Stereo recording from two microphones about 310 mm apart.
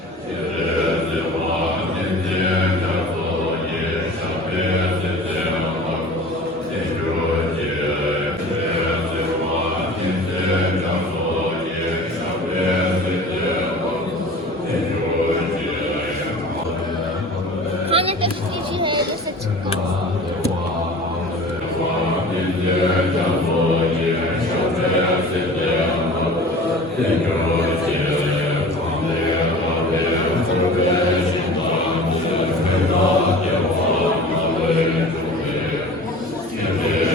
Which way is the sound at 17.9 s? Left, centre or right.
Centre.